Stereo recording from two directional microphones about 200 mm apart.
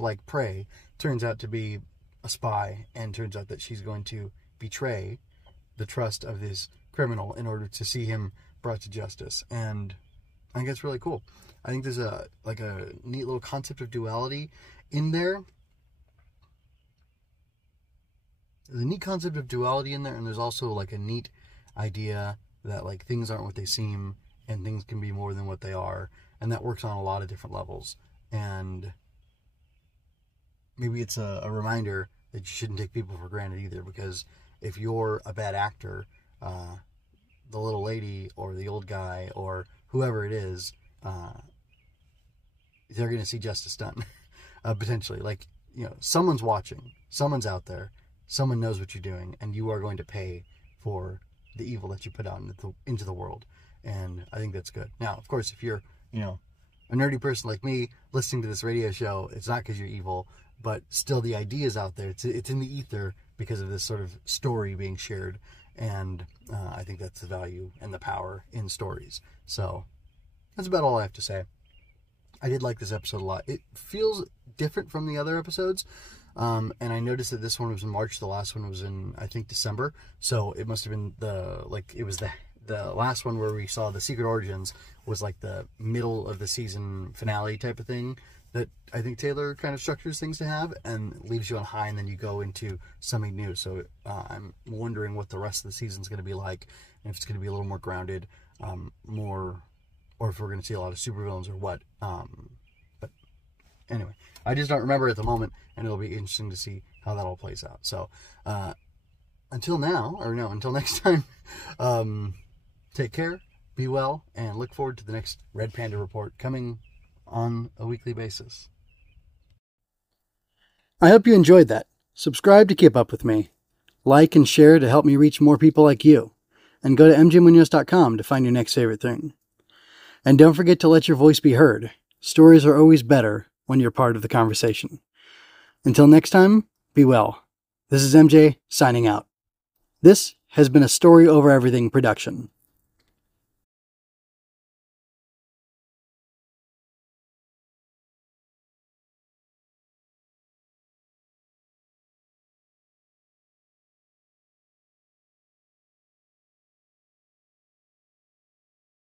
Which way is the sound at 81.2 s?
10° right (ahead or behind).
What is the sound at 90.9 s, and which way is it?
Speech, 15° right (ahead or behind).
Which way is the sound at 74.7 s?
20° right (ahead or behind).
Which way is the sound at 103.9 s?
5° right (ahead or behind).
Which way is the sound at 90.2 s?
10° right (ahead or behind).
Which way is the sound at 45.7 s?
15° right (ahead or behind).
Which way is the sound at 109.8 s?
10° right (ahead or behind).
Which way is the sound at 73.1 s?
10° right (ahead or behind).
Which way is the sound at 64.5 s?
15° right (ahead or behind).